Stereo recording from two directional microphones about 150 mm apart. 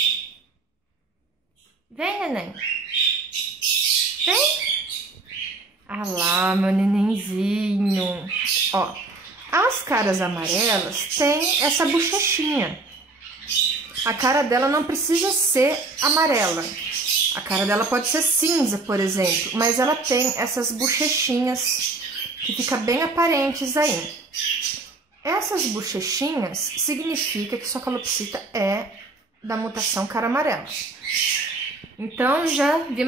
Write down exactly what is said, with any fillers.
Vem, neném. Vem. Ah lá, meu nenenzinho. Ó, as caras amarelas têm essa bochechinha. A cara dela não precisa ser amarela. A cara dela pode ser cinza, por exemplo. Mas ela tem essas bochechinhas que ficam bem aparentes aí. Essas bochechinhas significa que sua calopsita é da mutação cara amarela. Então, já vimos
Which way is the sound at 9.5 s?
20° right (ahead or behind).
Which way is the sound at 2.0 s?
5° right (ahead or behind).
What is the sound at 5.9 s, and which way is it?
A woman's voice, 10° right (ahead or behind).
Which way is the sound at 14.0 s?
20° right (ahead or behind).